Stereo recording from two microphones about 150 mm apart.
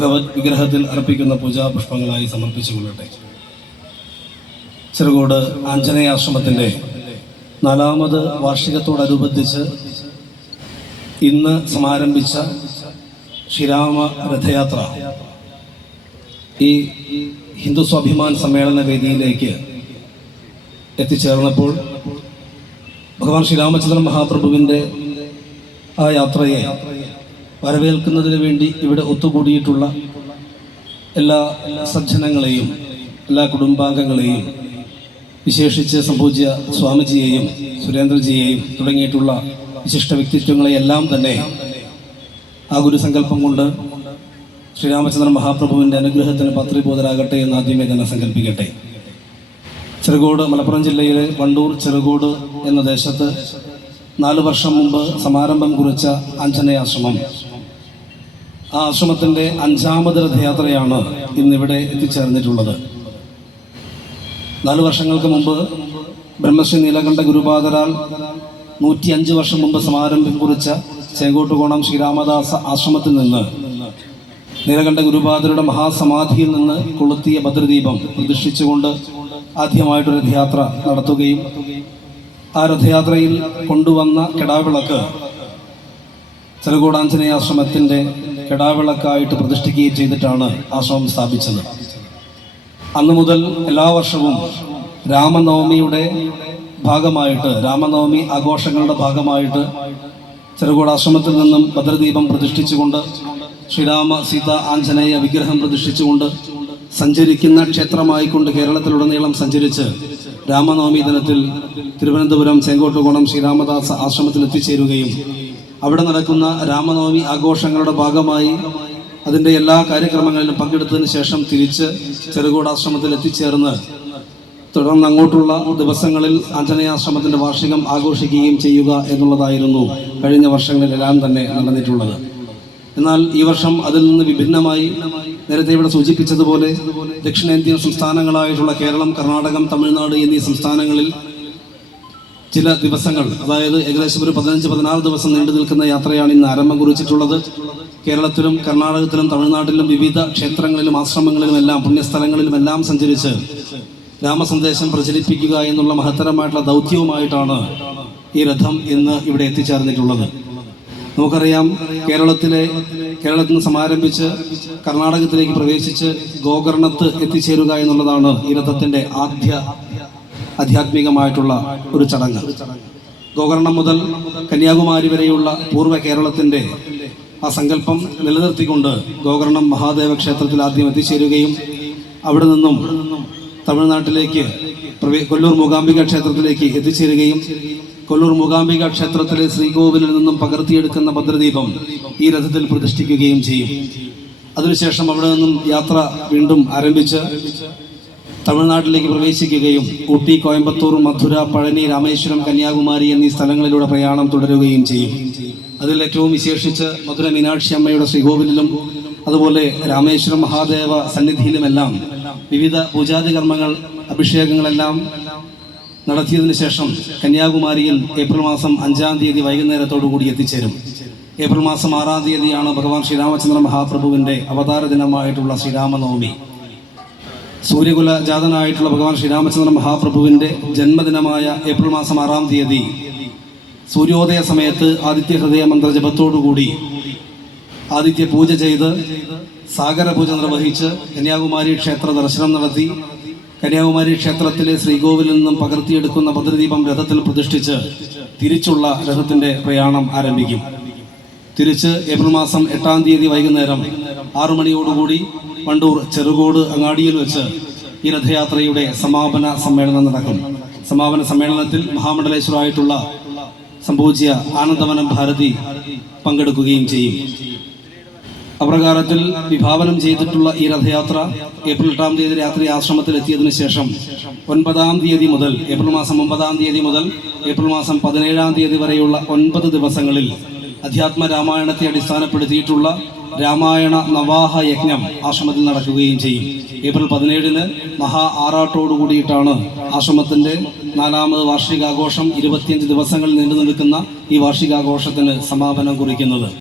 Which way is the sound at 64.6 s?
30° left (ahead or behind).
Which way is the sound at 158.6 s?
25° left (ahead or behind).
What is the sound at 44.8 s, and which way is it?
A man's voice, 35° left (ahead or behind).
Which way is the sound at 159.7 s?
35° left (ahead or behind).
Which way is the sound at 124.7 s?
25° left (ahead or behind).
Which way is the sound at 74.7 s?
30° left (ahead or behind).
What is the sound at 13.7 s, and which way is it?
A man's voice, 30° left (ahead or behind).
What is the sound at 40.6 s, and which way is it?
A man's voice, 40° left (ahead or behind).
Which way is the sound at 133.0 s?
30° left (ahead or behind).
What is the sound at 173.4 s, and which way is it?
A man's voice, 25° left (ahead or behind).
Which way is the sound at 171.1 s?
15° left (ahead or behind).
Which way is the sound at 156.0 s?
25° left (ahead or behind).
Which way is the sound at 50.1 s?
40° left (ahead or behind).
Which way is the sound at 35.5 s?
35° left (ahead or behind).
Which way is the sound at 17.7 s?
35° left (ahead or behind).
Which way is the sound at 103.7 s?
45° left (ahead or behind).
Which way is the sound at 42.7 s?
35° left (ahead or behind).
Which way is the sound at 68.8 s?
30° left (ahead or behind).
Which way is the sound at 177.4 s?
30° left (ahead or behind).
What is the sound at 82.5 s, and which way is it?
A man's voice, 30° left (ahead or behind).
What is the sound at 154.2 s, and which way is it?
A man's voice, 25° left (ahead or behind).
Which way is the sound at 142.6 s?
30° left (ahead or behind).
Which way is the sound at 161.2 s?
20° left (ahead or behind).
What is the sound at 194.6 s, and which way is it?
A man's voice, 20° left (ahead or behind).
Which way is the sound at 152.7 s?
25° left (ahead or behind).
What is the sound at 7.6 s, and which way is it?
A man's voice, 30° left (ahead or behind).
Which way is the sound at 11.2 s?
30° left (ahead or behind).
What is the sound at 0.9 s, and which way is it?
A man's voice, 10° left (ahead or behind).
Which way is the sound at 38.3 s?
40° left (ahead or behind).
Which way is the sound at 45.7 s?
35° left (ahead or behind).